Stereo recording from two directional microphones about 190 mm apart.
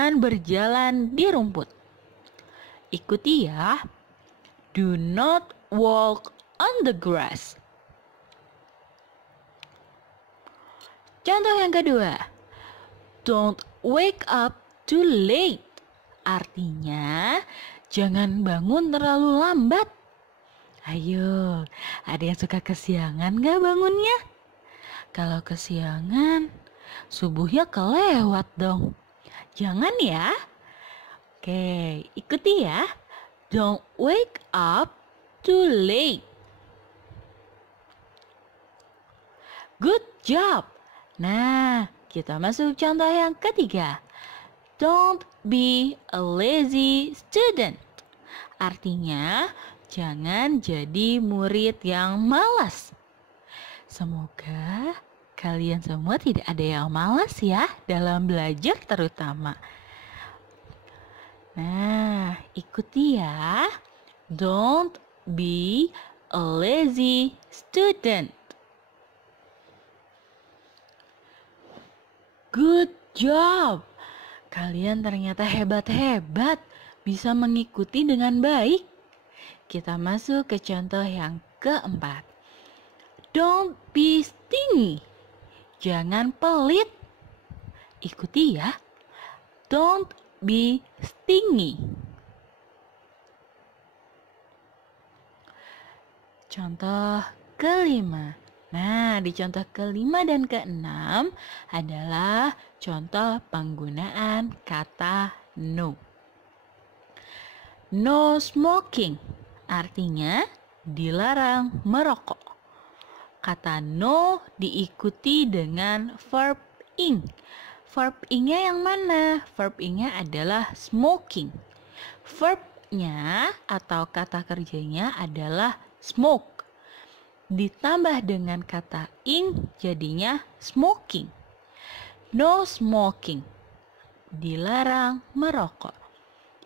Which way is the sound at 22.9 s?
50° right (ahead or behind).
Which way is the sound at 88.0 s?
40° right (ahead or behind).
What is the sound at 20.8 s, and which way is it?
Speech, 45° right (ahead or behind).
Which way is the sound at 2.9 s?
45° right (ahead or behind).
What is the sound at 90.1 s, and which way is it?
Speech, 45° right (ahead or behind).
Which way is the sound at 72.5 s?
25° right (ahead or behind).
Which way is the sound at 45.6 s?
45° right (ahead or behind).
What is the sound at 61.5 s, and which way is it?
Speech, 40° right (ahead or behind).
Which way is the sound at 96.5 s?
40° right (ahead or behind).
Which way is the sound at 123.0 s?
45° right (ahead or behind).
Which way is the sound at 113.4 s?
45° right (ahead or behind).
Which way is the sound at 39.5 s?
40° right (ahead or behind).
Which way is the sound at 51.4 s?
45° right (ahead or behind).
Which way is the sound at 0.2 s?
45° right (ahead or behind).